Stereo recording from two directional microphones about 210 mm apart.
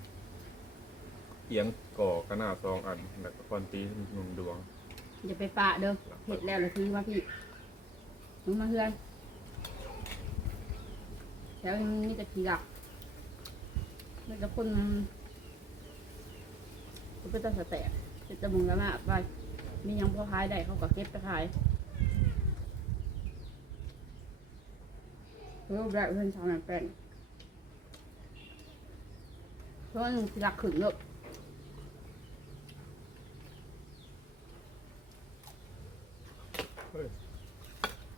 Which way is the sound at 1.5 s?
10° left (ahead or behind).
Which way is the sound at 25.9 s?
15° right (ahead or behind).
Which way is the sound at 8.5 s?
15° right (ahead or behind).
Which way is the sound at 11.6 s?
15° right (ahead or behind).